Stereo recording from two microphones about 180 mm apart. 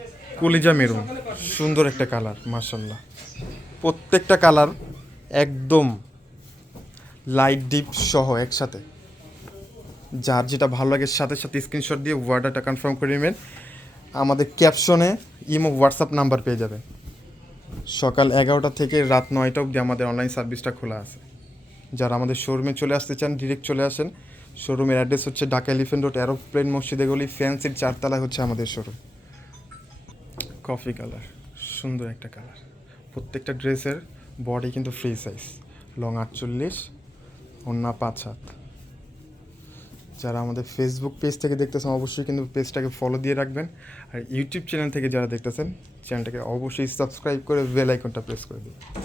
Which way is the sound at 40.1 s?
15° left (ahead or behind).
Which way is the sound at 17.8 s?
25° left (ahead or behind).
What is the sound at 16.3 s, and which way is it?
Speech, 5° left (ahead or behind).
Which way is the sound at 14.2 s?
20° left (ahead or behind).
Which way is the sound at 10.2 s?
20° left (ahead or behind).